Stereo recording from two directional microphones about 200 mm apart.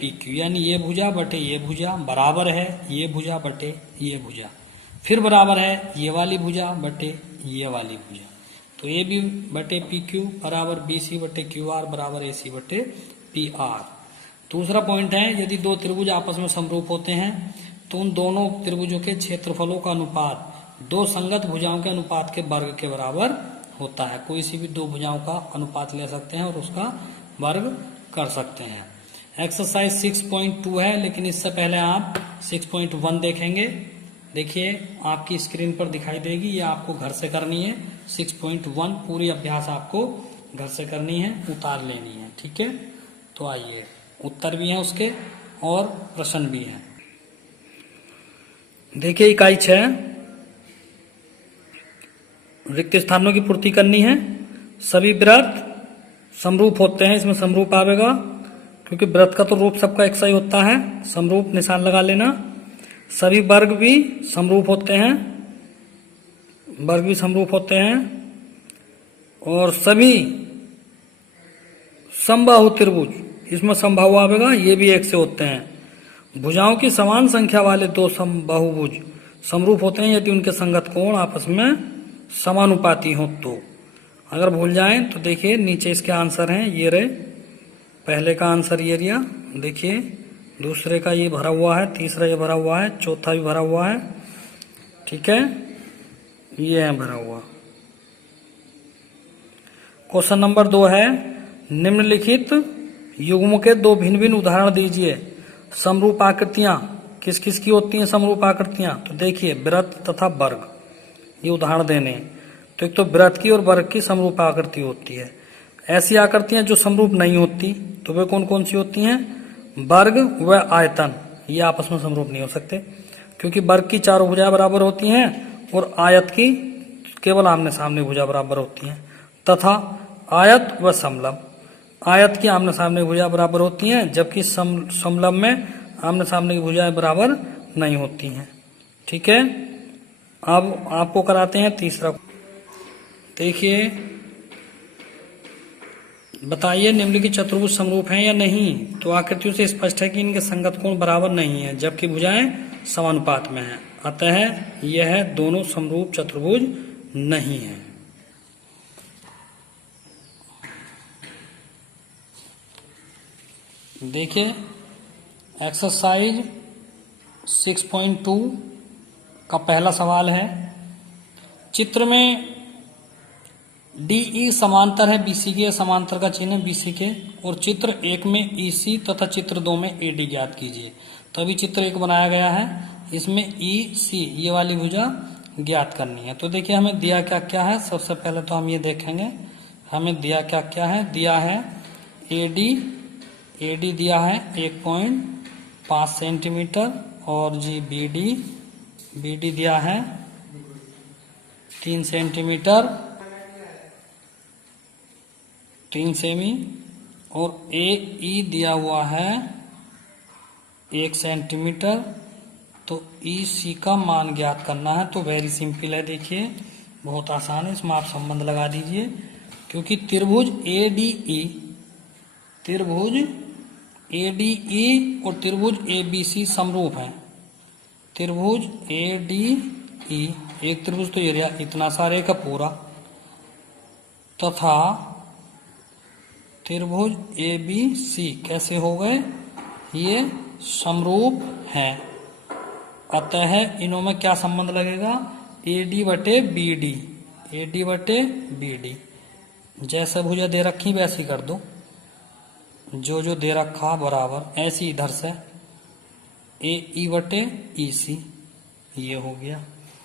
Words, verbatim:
P Q, यानी ये भुजा बटे ये भुजा बराबर है ये भुजा बटे ये भुजा, फिर बराबर है ये वाली भुजा बटे ये वाली भुजा। तो ए बी बटे पी क्यू बराबर बी सी बटे क्यू आर बराबर ए सी बटे पी आर। दूसरा पॉइंट है, यदि दो त्रिभुज आपस में समरूप होते हैं तो उन दोनों त्रिभुजों के क्षेत्रफलों का अनुपात दो संगत भुजाओं के अनुपात के वर्ग के बराबर होता है। कोई सी भी दो भुजाओं का अनुपात ले सकते हैं और उसका वर्ग कर सकते हैं। एक्सरसाइज सिक्स पॉइंट टू है, लेकिन इससे पहले आप सिक्स पॉइंट वन देखेंगे। देखिए आपकी स्क्रीन पर दिखाई देगी, ये आपको घर से करनी है। सिक्स पॉइंट वन पूरी अभ्यास आपको घर से करनी है, उतार लेनी है, ठीक है। तो आइए, उत्तर भी हैं उसके और प्रश्न भी हैं। देखिए इकाई छह, रिक्त स्थानों की पूर्ति करनी है। सभी वृत्त समरूप होते हैं, इसमें समरूप आवेगा क्योंकि वृत्त का तो रूप सबका एक सा ही होता है, समरूप निशान लगा लेना। सभी वर्ग भी समरूप होते हैं, वर्ग भी समरूप होते हैं। और सभी समबाहु त्रिभुज, इसमें समबाहु आवेगा, ये भी एक से होते हैं। भुजाओं की समान संख्या वाले दो समबाहुभुज समरूप होते हैं यदि उनके संगत कोण आपस में समानुपाती हो तो। अगर भूल जाएं तो देखिए नीचे इसके आंसर हैं, ये रहे। पहले का आंसर ये रिया, देखिए दूसरे का ये भरा हुआ है, तीसरा ये भरा हुआ है, चौथा भी भरा हुआ है, ठीक है, ये है भरा हुआ। क्वेश्चन नंबर दो है, निम्नलिखित युग्म के दो भिन्न भिन्न उदाहरण दीजिए। समरूप आकृतियां किस किस की होती हैं? समरूप आकृतियां तो देखिए वृत्त तथा वर्ग, ये उदाहरण देने। तो एक तो वृत्त की और वर्ग की समरूप आकृति होती है। ऐसी आकृतियां जो समरूप नहीं होती तो वे कौन कौन सी होती हैं? वर्ग व आयतन, ये आपस में समरूप नहीं हो सकते क्योंकि वर्ग की चारों भुजाएं बराबर होती हैं और आयत की केवल आमने सामने भुजा बराबर होती हैं। तथा आयत व समलंब, आयत की आमने सामने भुजा बराबर होती हैं जबकि सम, समलंब में आमने सामने की भुजाएं बराबर नहीं होती हैं, ठीक है। अब आपको कराते हैं तीसरा। देखिए बताइए निम्नलिखित चतुर्भुज समरूप हैं या नहीं? तो आकृतियों से स्पष्ट है कि इनके संगत कोण बराबर नहीं है जबकि भुजाएं समानुपात में हैं, अतः यह दोनों समरूप चतुर्भुज नहीं है। देखिए एक्सरसाइज सिक्स पॉइंट टू का पहला सवाल है, चित्र में डीई समांतर है बीसी के, समांतर का चिन्ह है बीसी के, और चित्र एक में ईसी तथा चित्र दो में एडी ज्ञात कीजिए। तो अभी चित्र एक बनाया गया है, इसमें ईसी ये वाली भुजा ज्ञात करनी है। तो देखिए हमें दिया क्या क्या है, सबसे पहले तो हम ये देखेंगे हमें दिया क्या क्या है। दिया है एडी, एडी दिया है एक पॉइंट पांच सेंटीमीटर, और जी बीडी, बीडी दिया है तीन सेंटीमीटर, तीन सेमी, और ए ई दिया हुआ है एक सेंटीमीटर। तो ई सी का मान ज्ञात करना है। तो वेरी सिंपल है, देखिए बहुत आसान है, इसमें आप संबंध लगा दीजिए क्योंकि त्रिभुज ए डी ई, त्रिभुज ए डी ई और त्रिभुज ए बी सी समरूप हैं। त्रिभुज ए डी ई, एक त्रिभुज तो ये इतना सारे का पूरा, तथा त्रिभुज ए बी सी कैसे हो गए? ये समरूप हैं, अतः इनों में क्या संबंध लगेगा? ए डी बटे बी डी, ए डी बटे बी डी। जैसे भुजा दे रखी वैसी कर दो, जो जो दे रखा बराबर, ऐसी इधर से ए ई बटे ई सी, ये हो गया।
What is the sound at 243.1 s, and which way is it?
A man's voice, 30° right (ahead or behind).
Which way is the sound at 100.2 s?
10° right (ahead or behind).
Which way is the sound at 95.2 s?
15° right (ahead or behind).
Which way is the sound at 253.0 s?
30° right (ahead or behind).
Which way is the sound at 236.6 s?
30° right (ahead or behind).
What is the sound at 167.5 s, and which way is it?
Speech, 25° right (ahead or behind).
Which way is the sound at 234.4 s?
30° right (ahead or behind).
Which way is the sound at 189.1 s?
30° right (ahead or behind).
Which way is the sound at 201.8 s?
35° right (ahead or behind).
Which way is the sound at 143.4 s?
25° right (ahead or behind).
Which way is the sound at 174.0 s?
30° right (ahead or behind).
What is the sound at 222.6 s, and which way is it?
Speech, 40° right (ahead or behind).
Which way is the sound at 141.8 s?
15° right (ahead or behind).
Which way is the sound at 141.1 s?
10° right (ahead or behind).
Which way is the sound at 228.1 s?
30° right (ahead or behind).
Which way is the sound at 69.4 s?
10° right (ahead or behind).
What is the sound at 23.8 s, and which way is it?
A man's voice, 35° right (ahead or behind).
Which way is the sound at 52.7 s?
15° right (ahead or behind).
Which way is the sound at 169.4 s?
25° right (ahead or behind).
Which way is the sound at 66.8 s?
10° right (ahead or behind).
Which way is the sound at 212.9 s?
30° right (ahead or behind).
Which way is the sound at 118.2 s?
10° right (ahead or behind).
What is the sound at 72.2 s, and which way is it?
A man's voice, 10° right (ahead or behind).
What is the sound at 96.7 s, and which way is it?
A man's voice, 10° right (ahead or behind).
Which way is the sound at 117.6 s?
10° left (ahead or behind).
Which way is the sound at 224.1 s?
30° right (ahead or behind).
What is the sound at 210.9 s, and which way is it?
Speech, 30° right (ahead or behind).